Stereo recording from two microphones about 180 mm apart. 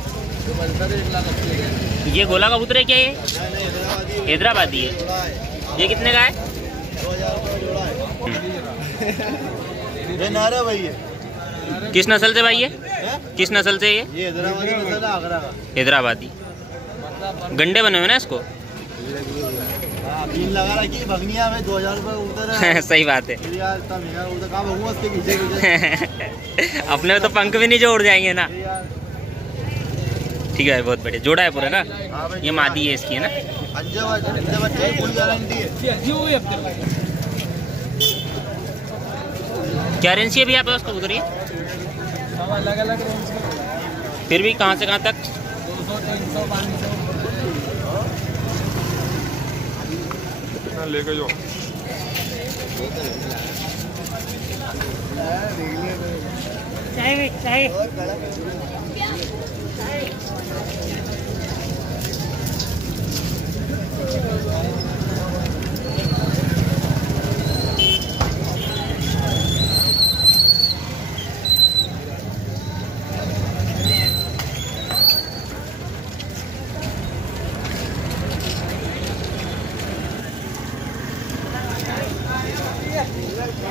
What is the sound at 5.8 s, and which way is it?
Speech, 5° left (ahead or behind).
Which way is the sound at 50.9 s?
10° right (ahead or behind).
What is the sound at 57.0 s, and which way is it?
Speech, 40° left (ahead or behind).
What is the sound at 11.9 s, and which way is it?
Speech, centre (ahead or behind).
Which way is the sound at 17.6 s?
Centre (ahead or behind).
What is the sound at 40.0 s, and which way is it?
A man's voice, centre (ahead or behind).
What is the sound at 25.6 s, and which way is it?
A man's voice, centre (ahead or behind).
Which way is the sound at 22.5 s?
Centre (ahead or behind).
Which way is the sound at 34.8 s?
20° left (ahead or behind).